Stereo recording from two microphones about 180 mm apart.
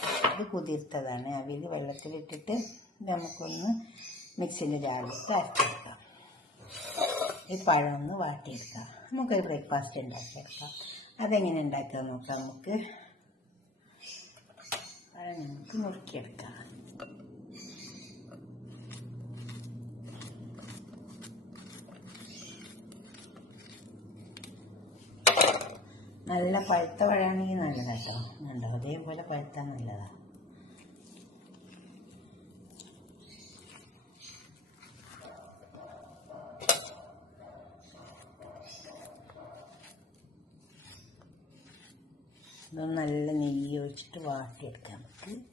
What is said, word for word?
ഇത് കുതിർത്തതാണ്. അവിൽ വെള്ളത്തിലിട്ടിട്ട് നമുക്കൊന്ന് മിക്സിൻ്റെ ജാറിലിട്ട് അരച്ചെടുക്കാം. ഈ പഴം ഒന്ന് വാട്ടിയെടുക്കാം. നമുക്കൊരു ബ്രേക്ക്ഫാസ്റ്റ് ഉണ്ടാക്കിയെടുക്കാം. അതെങ്ങനെ ഉണ്ടാക്കാൻ നോക്കാം. നമുക്ക് പഴം നമുക്ക് നുറുക്കിയെടുക്കാം. നല്ല പഴുത്ത പഴമാണെങ്കിൽ നല്ലതാ കേട്ടോ. ഉണ്ടോ അതേപോലെ പഴുത്താൽ നല്ലതാ. ഇതൊന്ന് നല്ല നെയ്യ് ഒഴിച്ചിട്ട് വാട്ടിയെടുക്കാം നമുക്ക്.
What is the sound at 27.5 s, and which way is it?
A man's voice, 35° left (ahead or behind).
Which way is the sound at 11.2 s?
35° left (ahead or behind).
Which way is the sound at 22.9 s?
5° left (ahead or behind).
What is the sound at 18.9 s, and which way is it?
Vehicle, 15° left (ahead or behind).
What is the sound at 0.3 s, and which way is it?
A woman's voice, 25° left (ahead or behind).